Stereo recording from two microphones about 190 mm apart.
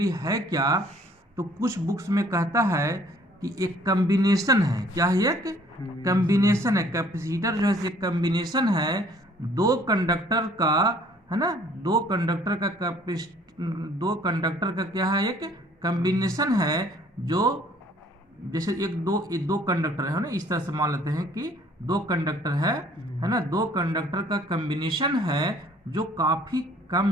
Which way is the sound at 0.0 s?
20° right (ahead or behind).